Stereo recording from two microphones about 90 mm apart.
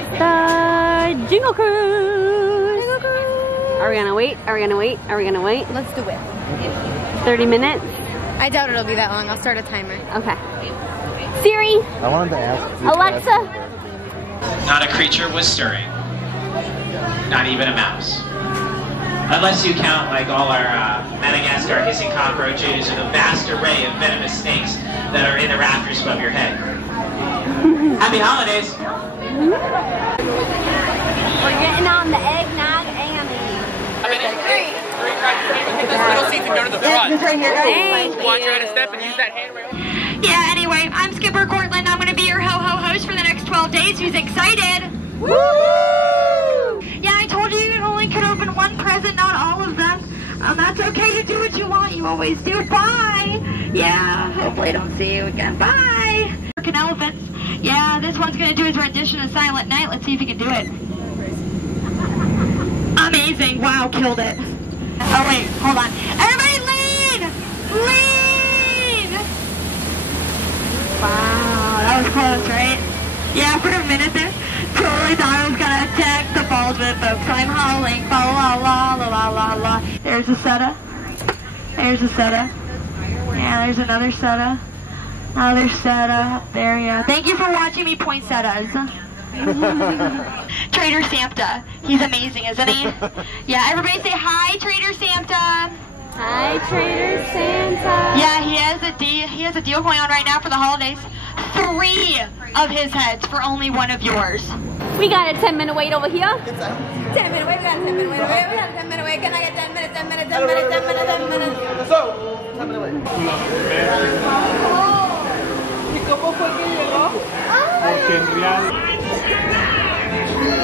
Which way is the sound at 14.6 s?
10° right (ahead or behind).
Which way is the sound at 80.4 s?
20° right (ahead or behind).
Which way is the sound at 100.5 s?
15° left (ahead or behind).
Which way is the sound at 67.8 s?
20° right (ahead or behind).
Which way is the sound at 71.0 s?
20° right (ahead or behind).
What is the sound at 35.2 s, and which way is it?
Speech, 20° left (ahead or behind).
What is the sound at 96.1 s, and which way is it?
Speech, 20° right (ahead or behind).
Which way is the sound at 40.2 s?
15° right (ahead or behind).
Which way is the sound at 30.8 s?
20° left (ahead or behind).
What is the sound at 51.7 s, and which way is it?
Speech, 20° right (ahead or behind).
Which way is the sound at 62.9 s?
15° right (ahead or behind).